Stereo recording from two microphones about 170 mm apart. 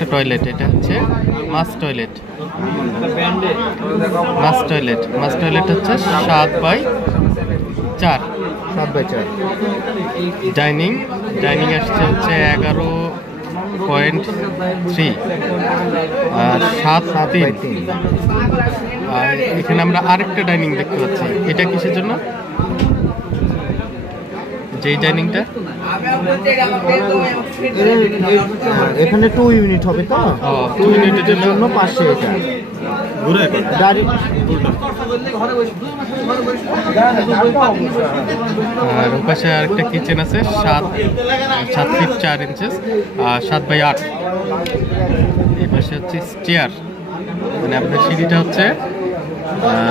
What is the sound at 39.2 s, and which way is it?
Speech, centre (ahead or behind).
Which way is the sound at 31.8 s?
25° left (ahead or behind).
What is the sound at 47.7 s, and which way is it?
Speech, centre (ahead or behind).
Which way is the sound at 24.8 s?
Centre (ahead or behind).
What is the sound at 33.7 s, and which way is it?
Speech, 25° left (ahead or behind).